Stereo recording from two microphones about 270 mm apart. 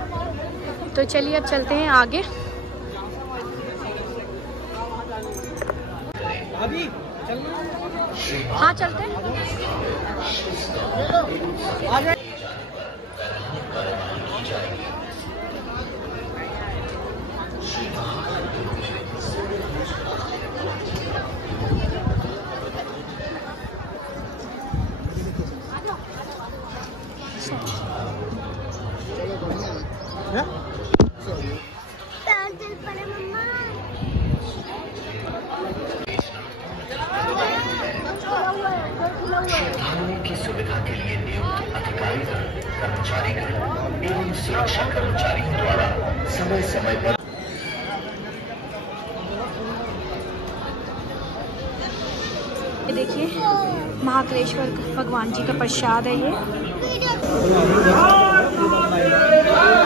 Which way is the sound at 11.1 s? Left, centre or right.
Centre.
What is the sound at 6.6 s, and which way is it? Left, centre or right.
Chatter, left.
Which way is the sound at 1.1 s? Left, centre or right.
Centre.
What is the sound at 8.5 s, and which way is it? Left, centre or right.
A woman's voice, centre.